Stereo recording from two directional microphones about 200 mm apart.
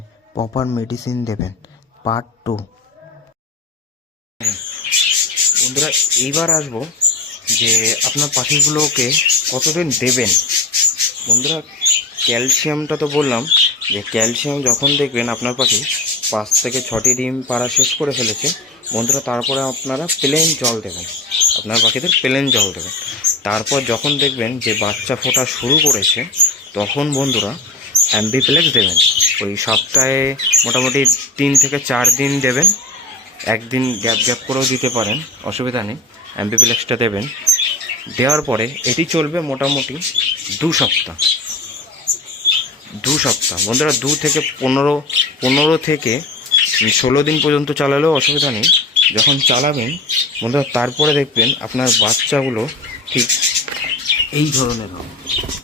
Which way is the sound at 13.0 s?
Centre (ahead or behind).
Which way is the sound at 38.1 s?
15° right (ahead or behind).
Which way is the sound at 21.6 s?
5° left (ahead or behind).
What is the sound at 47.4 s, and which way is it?
Speech, centre (ahead or behind).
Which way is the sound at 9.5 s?
Centre (ahead or behind).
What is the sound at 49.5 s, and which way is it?
Speech, 35° right (ahead or behind).